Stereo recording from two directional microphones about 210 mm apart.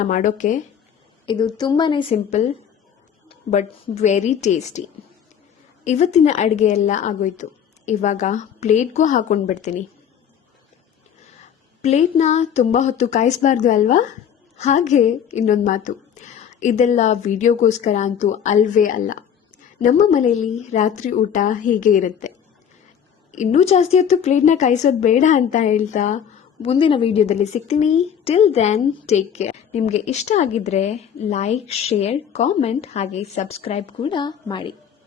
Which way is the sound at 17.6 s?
35° left (ahead or behind).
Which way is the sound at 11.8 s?
30° left (ahead or behind).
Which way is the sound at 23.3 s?
30° left (ahead or behind).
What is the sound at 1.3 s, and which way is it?
A woman's voice, 20° left (ahead or behind).